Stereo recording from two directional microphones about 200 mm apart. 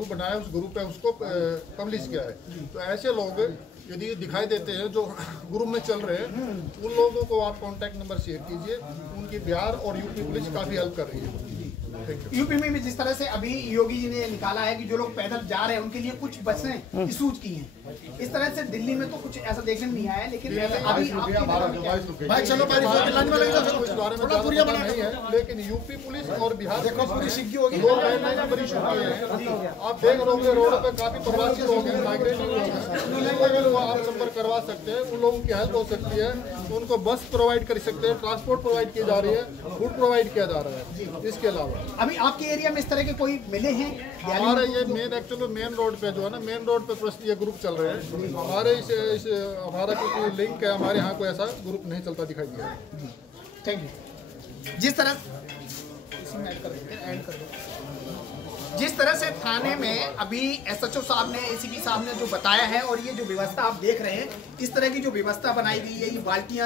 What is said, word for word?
बनाया उस ग्रुप पे उसको पब्लिश किया है। तो ऐसे लोग यदि दिखाई देते हैं जो ग्रुप में चल रहे हैं, उन लोगों को आप कॉन्टैक्ट नंबर शेयर कीजिए। उनकी बिहार और यूपी पुलिस काफ़ी हेल्प कर रही है। यूपी में भी जिस तरह से अभी योगी जी ने निकाला है कि जो लोग पैदल जा रहे हैं उनके लिए कुछ बसें इशूज की हैं, इस तरह से दिल्ली में तो कुछ ऐसा देखने में नहीं आया है। लेकिन अभी भाई चलो नहीं है, लेकिन यूपी पुलिस और बिहार पूरी सिद्धि होगी, बड़ी शुक्रिया है। आप देख रहे होंगे रोड पे काफी प्रवासी लोग हैं, माइग्रेटिंग लोग हैं, आप संपर्क करवा सकते हैं, उन लोगों की हेल्प हो सकती है। उनको बस प्रोवाइड कर सकते हैं, ट्रांसपोर्ट प्रोवाइड की जा रही है, फूड प्रोवाइड किया जा रहा है। इसके अलावा अभी आपके एरिया में इस तरह के कोई मिले हैं? हमारे ये मेन एक्चुअली मेन रोड पे जो है ना, मेन रोड पे ये ग्रुप चल रहे हैं। हमारे इस, इस हमारा कोई लिंक है, हमारे यहाँ कोई ऐसा ग्रुप नहीं चलता दिखाई दिया है। Thank you. जिस तरह जिस तरह से थाने में अभी एसएचओ साहब ने, एसीपी साहब ने जो बताया है, और ये जो व्यवस्था आप देख रहे हैं, इस तरह की जो व्यवस्था बनाई गई है, ये बाल्टियां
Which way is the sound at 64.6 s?
50° left (ahead or behind).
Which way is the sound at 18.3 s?
5° left (ahead or behind).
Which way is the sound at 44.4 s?
Centre (ahead or behind).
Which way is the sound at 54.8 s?
50° left (ahead or behind).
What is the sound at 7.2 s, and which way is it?
Speech, 5° left (ahead or behind).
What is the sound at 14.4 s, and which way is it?
Speech, 10° left (ahead or behind).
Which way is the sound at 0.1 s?
5° left (ahead or behind).